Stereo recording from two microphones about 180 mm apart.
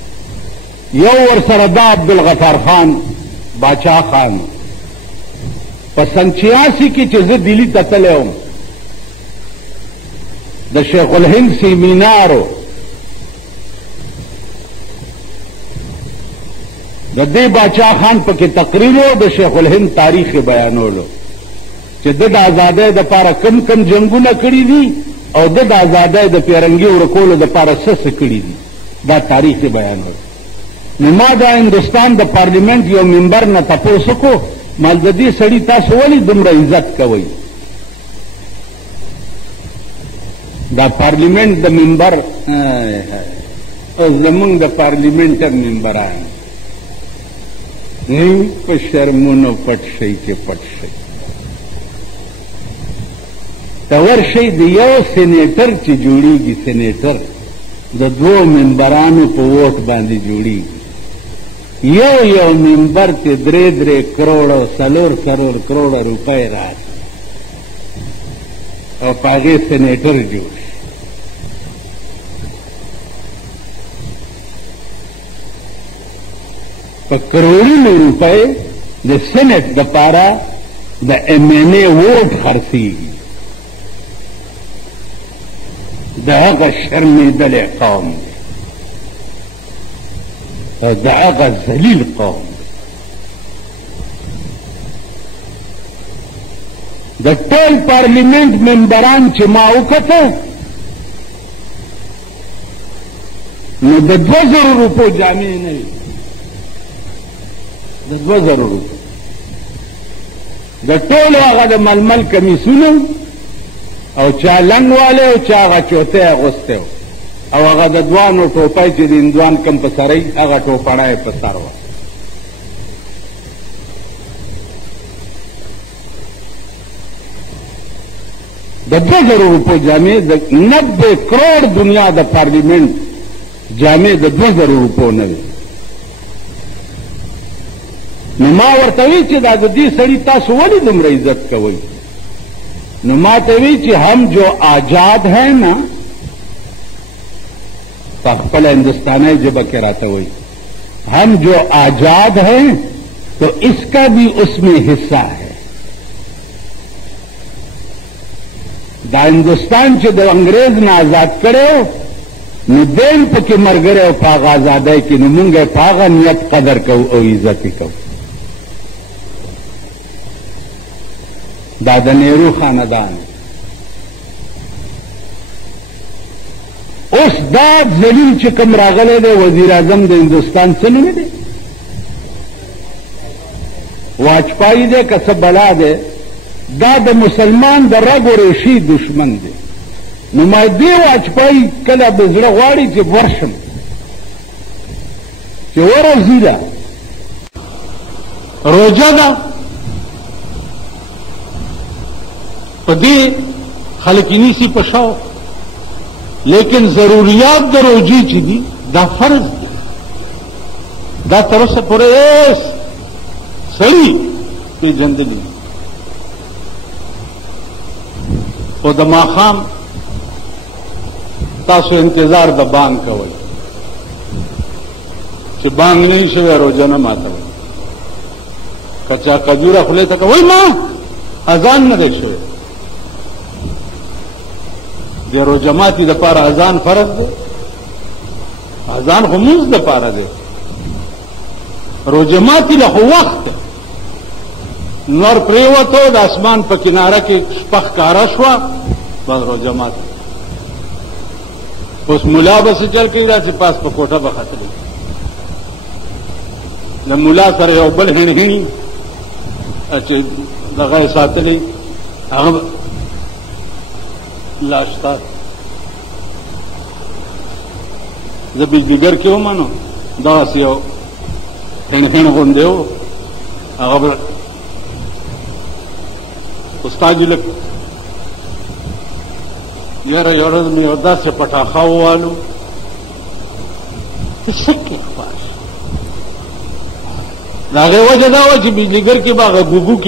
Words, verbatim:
یو ورسره دا عبدالغفار خان باچا خان په سن چھیاسی کې چې زه دلی ته تللی وم د شیخ الهند سیمینارو د دې باچا خان پکې تقریر و د شیخ الهند تاریخ بیانولو چې د د ازادۍ دپاره کم کم جنګونه کړي دي او د د ازادۍ د پیرنګي ورکولو دپاره څه څه کړي دي دا تاریخ بیانولو نو ما د هندوستان د پارلیمنت یو ممبر نه تپوس وکړو مال د دې سړي تاسو ولې دومره عزت کوئ دا پارلیمنت د ممبر او زمونږ د پارلیمنټر ممبران نیم په شرمونو پټ شئ چې پټ شئ ته ورشئ د یو سینیټر چې جوړیږي سینیټر د دوو ممبرانو په ووټ باندې جوړیږي یو یو ممبر ته درې درې کروڑه څلور څلور کروڑه روپۍ راځي او په هغې سینیټر جوړ په کروڑونو روپۍ د سینټ دپاره د ایم این اے ووټ خرڅېږي د هغه شرمېدلی قوم دی او د هغه ذلیل قوم دی د ټول پارلیمنت ممبران چې ما وکته نو د دوه زرو روپو جامې نه وي د دوه زرو روپو د ټولو هغه د ململ کمیسونو او چا لنګ والی او چا هغه چوتی اغوستی و او هغه د دوانو ټوپی چې د هندوان کم په سرۍ هغه ټوپڼه یې په سر وه د دوه زرو روپو جامې د نبے کروڑ دنیا د پارلیمنٹ جامې د دوه زرو روپو نه وي نو ما ورته وی چې دا د دې سړي تاسو ولې دومره عزت کوئ نو ما ته وی چې ہم جو آزاد ہیں نا په خپله ہندوستانی ژبه کې راته وی ہم جو آزاد ہیں تو اس کا بھی اس میں حصہ ہے دا ہندوستان چې د انګریز نه آزاد کړی نو دین پکې ملګری او په هغه ازادۍ کې نو مونږ یې په هغه نیت قدر کوو او عزت یې کوو دا د نهرو خاندان اوس دا ذلیل چې کوم راغلی دی وزیر اعظم د هندوستان څه نومې دی واجپایي دی که څه بلا دی دا د مسلمان د رګ و ریشې دشمن دی نو ما دې واجپایي کله به زړه غواړي چې ورشم چې ورځي ده روژه ده په دې خلک یې نیسي په شوق لیکن ضروریات د روژې چې دي دا فرض دی دا تر اوسه پورې هېڅ سړي پېژندلي او د ماښام تاسو انتظار د بانک کوئ چې بانک نه وي شوی روژه نه ماتوئ که چا کجوره خولې ته کوئ ما اذان نه دی شوی د روژه ماتي دپاره اذان فرض دی اذان خو مونځ دپاره دی روژه ماتي له خو وخت نور پرېوتو د اسمان په کناره کې شپه ښکاره شوه بس روژه ماته اوس ملا به څه چل کوي داسې پاس په کوټه به ختلی د ملا سره یو بل هڼ هڼي چې دغه یې ساتلی هغه لاشتا زه بجلیګر کې وم نو دغسې یو هڼ هڼ غوندې و هغه به استاد جی لږ یاره یو ورځ مې یو داسې پټاخه ووالو څه کې خواش د هغې وجه دا وه چې بجلیګر کې به هغه ګوګو کې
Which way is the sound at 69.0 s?
50° left (ahead or behind).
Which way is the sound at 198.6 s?
35° left (ahead or behind).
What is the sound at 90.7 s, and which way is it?
A man's voice, 45° left (ahead or behind).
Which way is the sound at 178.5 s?
50° left (ahead or behind).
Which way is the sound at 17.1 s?
45° left (ahead or behind).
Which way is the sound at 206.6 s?
30° left (ahead or behind).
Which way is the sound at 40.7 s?
45° left (ahead or behind).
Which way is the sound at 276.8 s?
30° left (ahead or behind).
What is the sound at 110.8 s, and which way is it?
A man's voice, 45° left (ahead or behind).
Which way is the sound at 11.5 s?
60° left (ahead or behind).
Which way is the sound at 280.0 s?
30° left (ahead or behind).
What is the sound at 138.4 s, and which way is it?
A man's voice, 50° left (ahead or behind).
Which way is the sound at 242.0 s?
30° left (ahead or behind).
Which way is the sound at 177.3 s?
65° left (ahead or behind).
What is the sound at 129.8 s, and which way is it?
A man's voice, 55° left (ahead or behind).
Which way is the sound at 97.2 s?
40° left (ahead or behind).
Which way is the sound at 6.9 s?
40° left (ahead or behind).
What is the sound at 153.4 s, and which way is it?
A man's voice, 55° left (ahead or behind).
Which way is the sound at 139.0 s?
60° left (ahead or behind).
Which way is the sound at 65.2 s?
45° left (ahead or behind).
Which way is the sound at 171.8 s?
50° left (ahead or behind).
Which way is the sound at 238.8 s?
35° left (ahead or behind).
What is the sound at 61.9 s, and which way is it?
A man's voice, 50° left (ahead or behind).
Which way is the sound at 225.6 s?
30° left (ahead or behind).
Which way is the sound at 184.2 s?
45° left (ahead or behind).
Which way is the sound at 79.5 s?
40° left (ahead or behind).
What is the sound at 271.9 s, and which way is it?
A man's voice, 30° left (ahead or behind).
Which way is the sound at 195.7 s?
50° left (ahead or behind).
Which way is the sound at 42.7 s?
35° left (ahead or behind).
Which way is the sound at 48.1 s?
50° left (ahead or behind).